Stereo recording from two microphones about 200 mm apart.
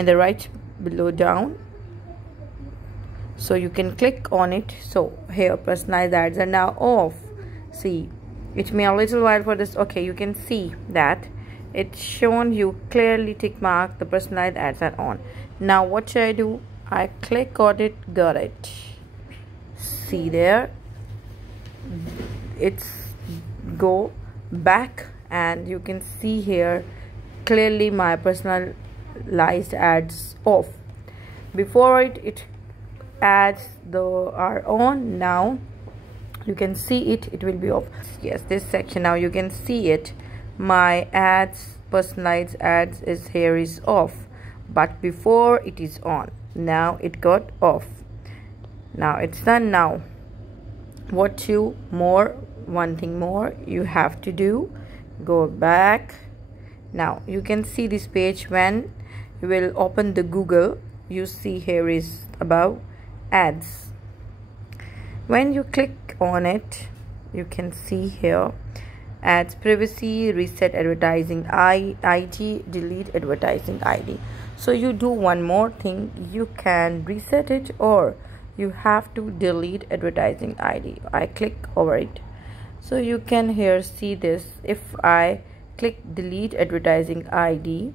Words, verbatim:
and the right below down, so you can click on it. So here personalized ads are now off. See, it may a little while for this. Okay, you can see that it's shown you clearly tick mark the personalized ads are on. Now what should I do? I click on it. Got it. See there, it's go back and you can see here clearly my personalized ads off. Before it it ads the are on. Now you can see it it will be off. Yes, this section, now you can see it, my ads, personalized ads is here is off, but before it is on. Now it got off. Now it's done. Now what you more one thing more you have to do, go back. Now you can see this page. When you will open the Google, you see here is about ads. When you click on it, you can see here ads, privacy, reset advertising I D, delete advertising I D. So you do one more thing, you can reset it or you have to delete advertising I D. I click over it, so you can here see this. If I click delete advertising I D,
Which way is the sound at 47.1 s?
5° right (ahead or behind).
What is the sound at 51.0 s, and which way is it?
Speech, centre (ahead or behind).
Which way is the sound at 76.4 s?
5° left (ahead or behind).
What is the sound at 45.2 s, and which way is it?
Speech, 5° right (ahead or behind).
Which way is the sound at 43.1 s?
10° left (ahead or behind).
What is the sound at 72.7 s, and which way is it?
A woman's voice, 15° right (ahead or behind).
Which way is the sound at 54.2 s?
15° right (ahead or behind).